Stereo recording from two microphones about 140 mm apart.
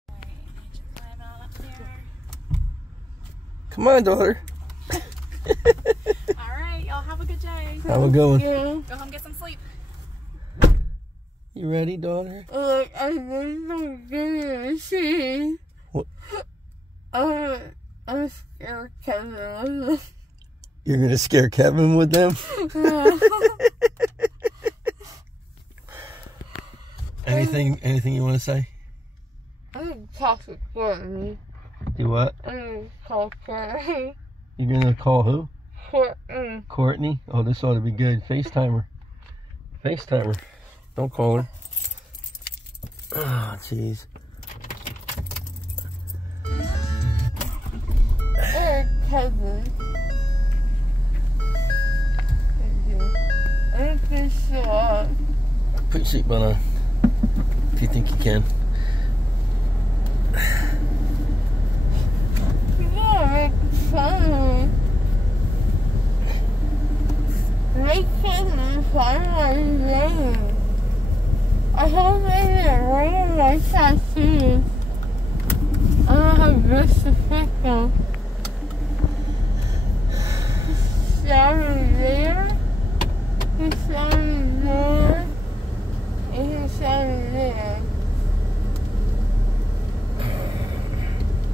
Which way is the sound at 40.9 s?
5° right (ahead or behind).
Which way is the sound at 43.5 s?
20° left (ahead or behind).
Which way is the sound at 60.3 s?
25° right (ahead or behind).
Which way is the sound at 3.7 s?
25° right (ahead or behind).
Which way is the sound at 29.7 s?
30° right (ahead or behind).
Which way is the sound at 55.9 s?
30° right (ahead or behind).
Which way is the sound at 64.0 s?
30° right (ahead or behind).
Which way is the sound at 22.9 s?
15° right (ahead or behind).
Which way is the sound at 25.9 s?
15° right (ahead or behind).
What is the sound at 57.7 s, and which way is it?
Speech, 35° right (ahead or behind).